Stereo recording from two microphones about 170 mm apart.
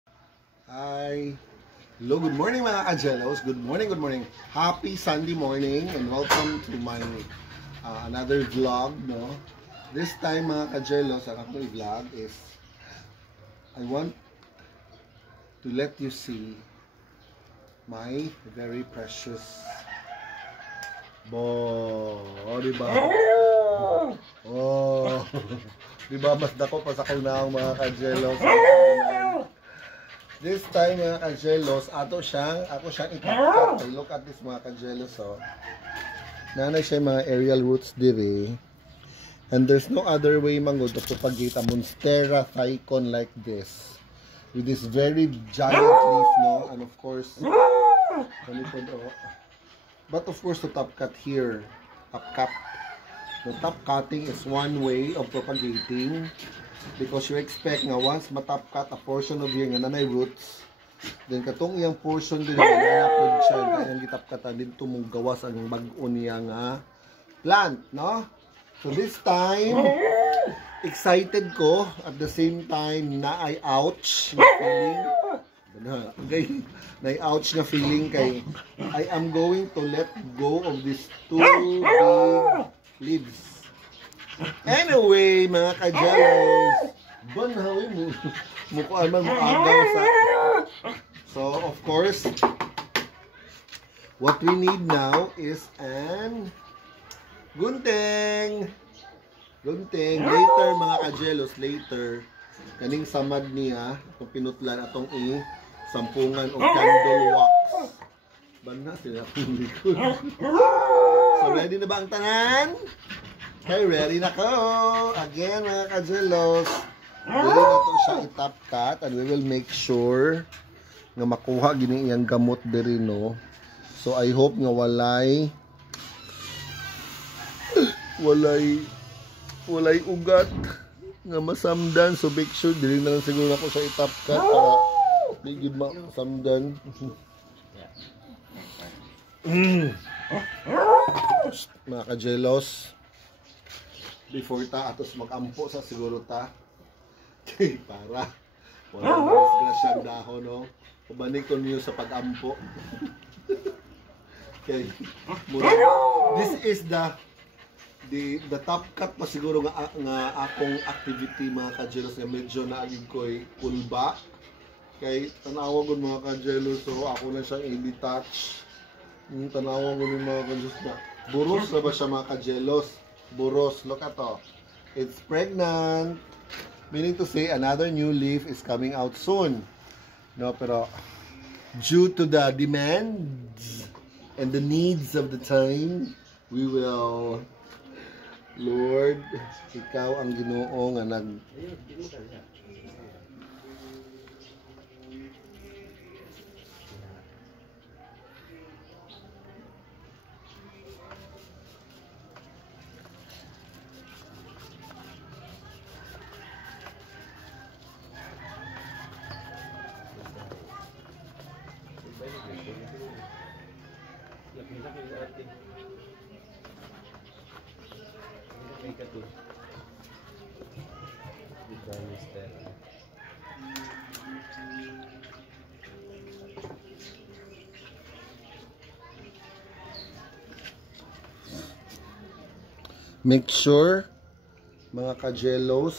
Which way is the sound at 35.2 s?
5° left (ahead or behind).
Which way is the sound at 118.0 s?
20° left (ahead or behind).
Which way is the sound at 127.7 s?
20° left (ahead or behind).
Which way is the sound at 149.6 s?
10° left (ahead or behind).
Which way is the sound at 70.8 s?
10° left (ahead or behind).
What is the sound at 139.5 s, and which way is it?
Speech, 35° left (ahead or behind).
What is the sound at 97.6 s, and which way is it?
Speech, 10° left (ahead or behind).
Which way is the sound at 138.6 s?
30° left (ahead or behind).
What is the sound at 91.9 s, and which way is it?
Speech, 10° left (ahead or behind).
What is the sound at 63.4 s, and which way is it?
Speech, 20° left (ahead or behind).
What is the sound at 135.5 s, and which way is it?
Speech, 35° left (ahead or behind).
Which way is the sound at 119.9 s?
10° left (ahead or behind).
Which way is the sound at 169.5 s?
10° left (ahead or behind).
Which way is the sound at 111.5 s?
10° left (ahead or behind).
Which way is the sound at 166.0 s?
10° left (ahead or behind).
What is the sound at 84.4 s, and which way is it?
Speech, 10° left (ahead or behind).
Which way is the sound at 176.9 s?
15° left (ahead or behind).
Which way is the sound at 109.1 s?
10° left (ahead or behind).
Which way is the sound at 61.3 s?
20° left (ahead or behind).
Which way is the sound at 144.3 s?
15° left (ahead or behind).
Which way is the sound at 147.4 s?
15° left (ahead or behind).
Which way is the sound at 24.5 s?
5° left (ahead or behind).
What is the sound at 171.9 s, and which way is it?
Speech, 10° left (ahead or behind).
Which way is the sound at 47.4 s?
Centre (ahead or behind).